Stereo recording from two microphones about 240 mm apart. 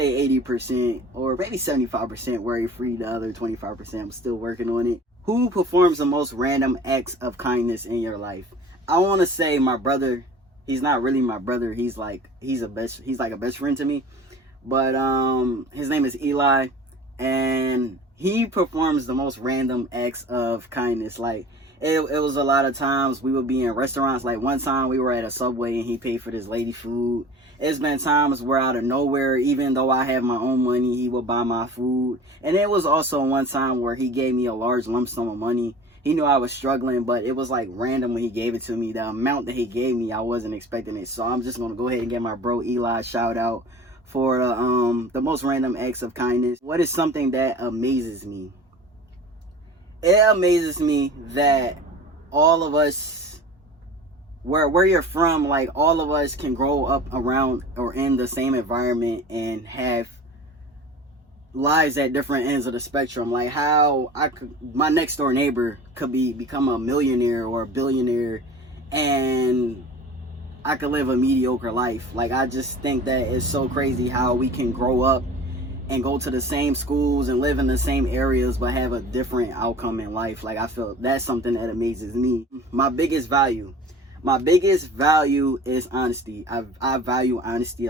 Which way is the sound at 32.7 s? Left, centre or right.
Centre.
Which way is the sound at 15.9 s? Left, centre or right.
Centre.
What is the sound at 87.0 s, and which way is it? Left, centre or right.
Speech, centre.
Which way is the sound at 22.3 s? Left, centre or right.
Centre.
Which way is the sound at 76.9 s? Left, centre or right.
Right.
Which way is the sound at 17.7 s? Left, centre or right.
Centre.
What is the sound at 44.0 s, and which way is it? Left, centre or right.
Speech, centre.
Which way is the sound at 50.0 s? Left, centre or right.
Centre.